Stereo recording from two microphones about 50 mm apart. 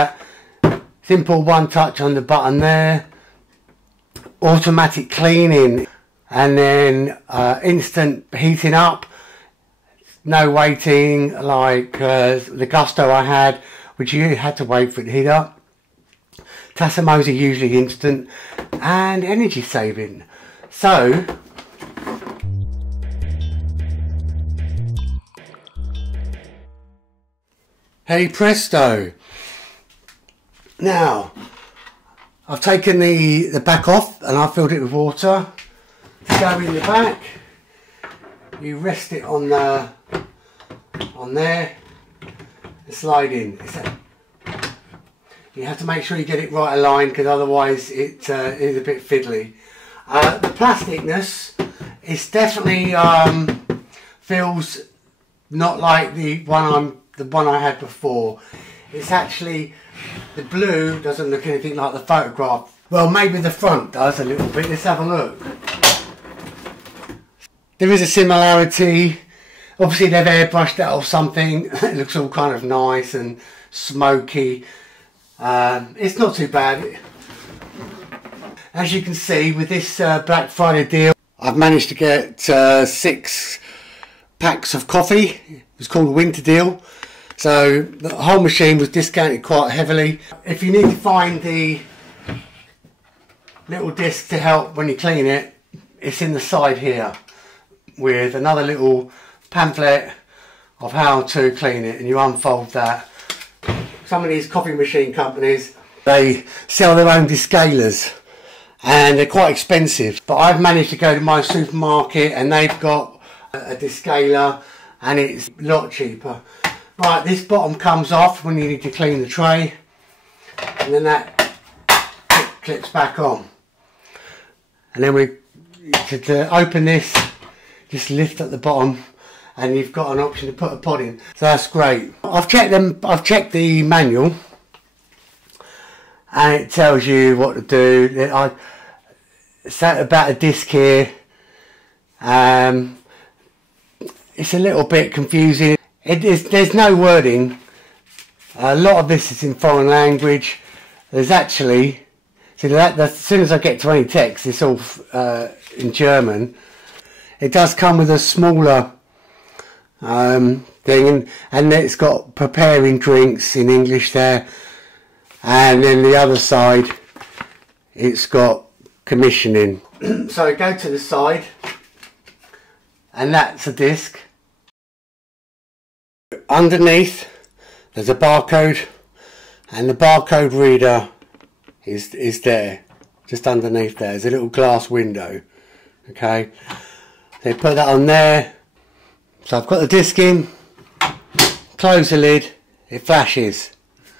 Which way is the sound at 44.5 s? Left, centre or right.
Centre.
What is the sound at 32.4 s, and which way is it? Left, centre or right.
Speech, right.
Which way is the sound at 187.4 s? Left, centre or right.
Left.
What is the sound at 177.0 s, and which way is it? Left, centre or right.
Speech, centre.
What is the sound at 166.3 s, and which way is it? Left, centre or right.
Speech, right.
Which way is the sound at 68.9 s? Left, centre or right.
Right.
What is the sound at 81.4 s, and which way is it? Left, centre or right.
Speech, centre.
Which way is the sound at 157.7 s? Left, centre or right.
Right.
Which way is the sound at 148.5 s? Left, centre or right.
Right.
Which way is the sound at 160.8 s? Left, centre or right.
Right.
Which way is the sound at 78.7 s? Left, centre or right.
Centre.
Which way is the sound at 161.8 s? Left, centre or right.
Right.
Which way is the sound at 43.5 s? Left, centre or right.
Centre.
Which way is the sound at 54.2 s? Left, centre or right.
Centre.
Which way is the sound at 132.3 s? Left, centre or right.
Right.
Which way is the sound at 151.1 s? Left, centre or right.
Right.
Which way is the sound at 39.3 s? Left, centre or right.
Centre.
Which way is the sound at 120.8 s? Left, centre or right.
Centre.